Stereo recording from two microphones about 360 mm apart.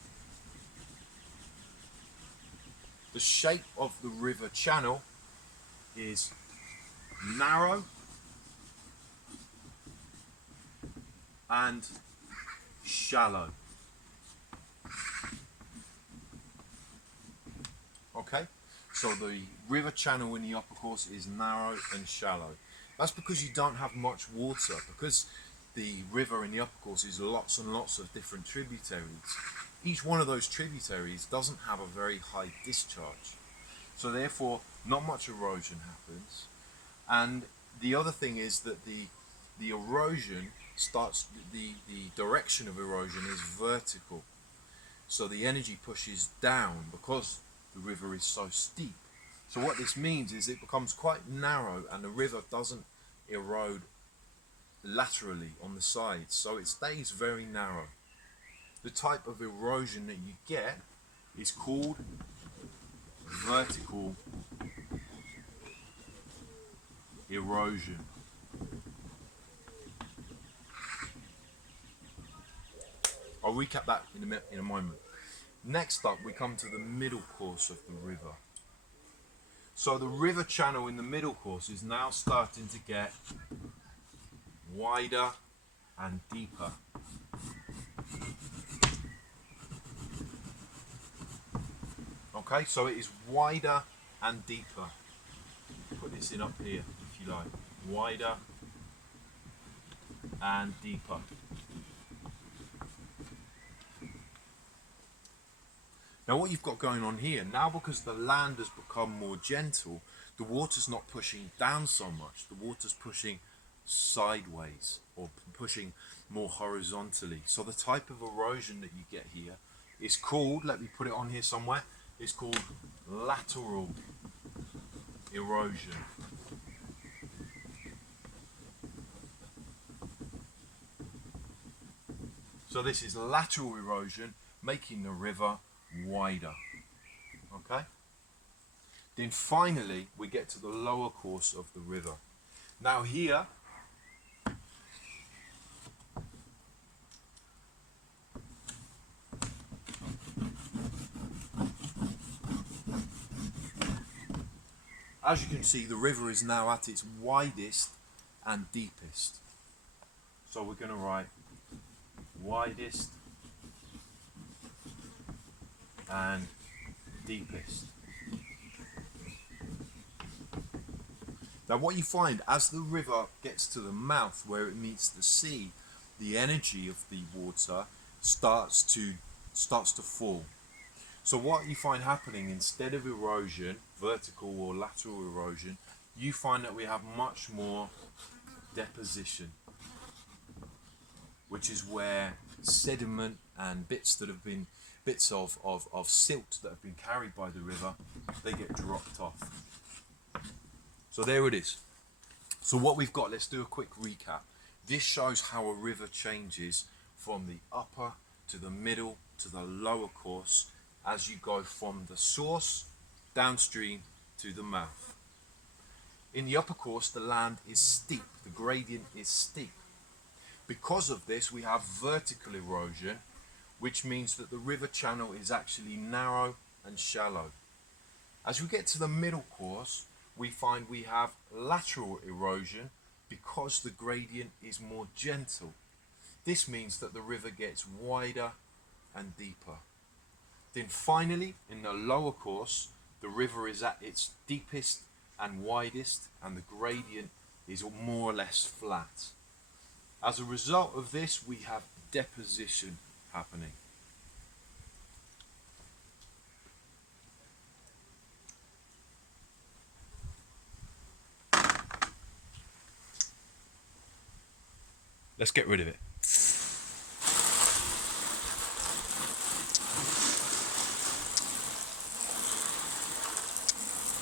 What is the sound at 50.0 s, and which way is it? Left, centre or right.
Speech, centre.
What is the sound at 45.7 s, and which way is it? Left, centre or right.
Speech, centre.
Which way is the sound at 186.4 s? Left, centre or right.
Centre.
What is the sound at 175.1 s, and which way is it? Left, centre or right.
Speech, right.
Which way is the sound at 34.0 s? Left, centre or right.
Centre.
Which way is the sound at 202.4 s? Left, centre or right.
Centre.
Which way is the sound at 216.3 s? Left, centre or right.
Centre.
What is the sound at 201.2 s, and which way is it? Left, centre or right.
Speech, centre.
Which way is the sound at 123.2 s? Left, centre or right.
Centre.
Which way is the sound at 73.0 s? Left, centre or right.
Centre.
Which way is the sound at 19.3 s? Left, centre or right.
Centre.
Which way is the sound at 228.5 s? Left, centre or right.
Centre.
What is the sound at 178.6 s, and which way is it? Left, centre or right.
Speech, right.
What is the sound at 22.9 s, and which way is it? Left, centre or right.
Speech, centre.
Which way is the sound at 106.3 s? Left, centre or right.
Centre.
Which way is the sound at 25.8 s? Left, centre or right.
Centre.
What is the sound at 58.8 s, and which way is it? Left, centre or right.
Speech, centre.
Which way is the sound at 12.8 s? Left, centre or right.
Centre.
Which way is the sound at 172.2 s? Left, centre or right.
Centre.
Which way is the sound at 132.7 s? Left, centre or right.
Centre.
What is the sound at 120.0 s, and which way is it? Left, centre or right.
Speech, centre.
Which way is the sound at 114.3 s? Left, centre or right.
Centre.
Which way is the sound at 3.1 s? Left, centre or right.
Centre.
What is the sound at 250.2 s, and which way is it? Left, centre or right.
Speech, centre.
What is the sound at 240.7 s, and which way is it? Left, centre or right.
Speech, centre.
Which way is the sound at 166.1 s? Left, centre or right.
Centre.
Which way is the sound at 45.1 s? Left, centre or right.
Centre.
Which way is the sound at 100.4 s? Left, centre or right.
Centre.